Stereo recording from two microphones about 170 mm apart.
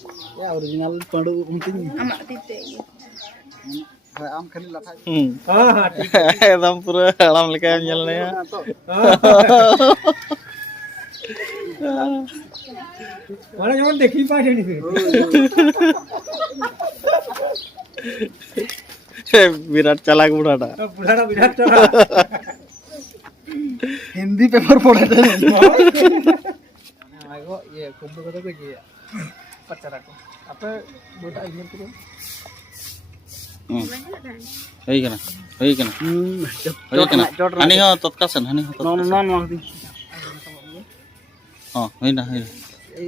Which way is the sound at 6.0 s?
10° left (ahead or behind).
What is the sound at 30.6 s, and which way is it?
Speech, 10° right (ahead or behind).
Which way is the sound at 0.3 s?
45° right (ahead or behind).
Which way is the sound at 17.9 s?
5° left (ahead or behind).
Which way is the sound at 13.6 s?
65° right (ahead or behind).